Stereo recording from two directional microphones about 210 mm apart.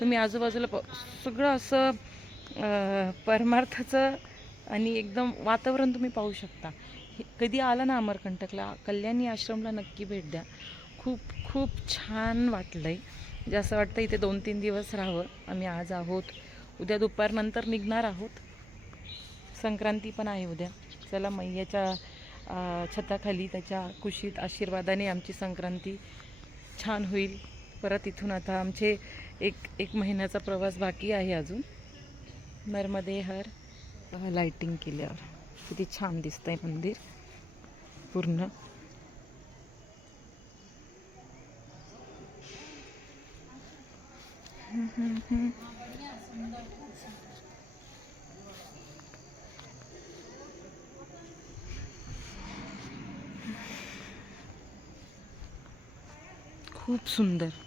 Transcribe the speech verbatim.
तुम्ही आजूबाजूला प सगळं असं परमार्थाचं आणि एकदम वातावरण तुम्ही पाहू शकता. कधी आला ना अमरकंटकला, कल्याणी आश्रमला नक्की भेट द्या. खूप खूप छान वाटलं आहे. म्हणजे असं वाटतं इथे दोन तीन दिवस राहावं. आम्ही आज आहोत, उद्या दुपारनंतर निघणार आहोत. संक्रांती पण आहे उद्या. चला मैयाच्या छताखाली त्याच्या कुशीत आशीर्वादाने आमची संक्रांती छान होईल. परत इथून आता आमचे एक एक महिन्याचा प्रवास बाकी आहे अजून. नर्मदे हर लाइटिंग केल्यावर किती छान दिसतंय मंदिर पूर्ण. खूप सुंदर.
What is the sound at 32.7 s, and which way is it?
Speech, centre (ahead or behind).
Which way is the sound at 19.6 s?
Centre (ahead or behind).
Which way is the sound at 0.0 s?
Centre (ahead or behind).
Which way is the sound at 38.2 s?
10° left (ahead or behind).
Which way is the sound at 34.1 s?
25° left (ahead or behind).